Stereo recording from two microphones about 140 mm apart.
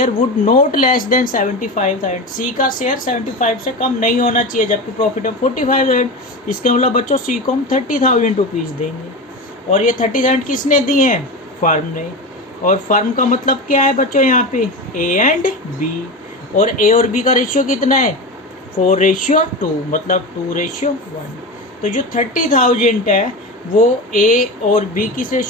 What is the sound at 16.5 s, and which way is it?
Speech, 70° left (ahead or behind).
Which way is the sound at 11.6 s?
65° left (ahead or behind).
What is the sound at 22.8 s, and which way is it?
Speech, 65° left (ahead or behind).